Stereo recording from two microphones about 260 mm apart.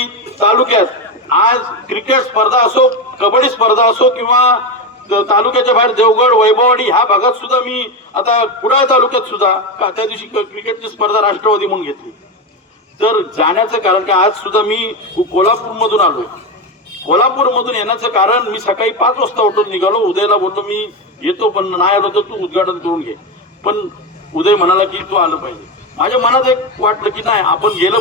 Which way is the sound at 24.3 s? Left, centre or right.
Centre.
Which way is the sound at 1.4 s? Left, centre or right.
Left.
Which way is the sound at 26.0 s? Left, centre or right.
Left.